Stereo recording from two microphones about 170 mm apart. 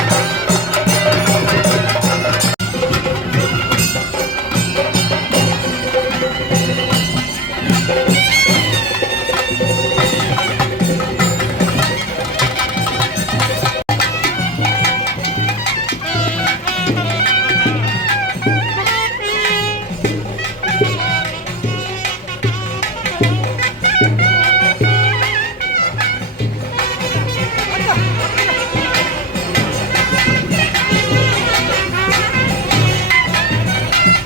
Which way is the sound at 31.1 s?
65° left (ahead or behind).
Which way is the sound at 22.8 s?
45° left (ahead or behind).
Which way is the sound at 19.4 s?
65° left (ahead or behind).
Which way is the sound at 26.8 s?
60° left (ahead or behind).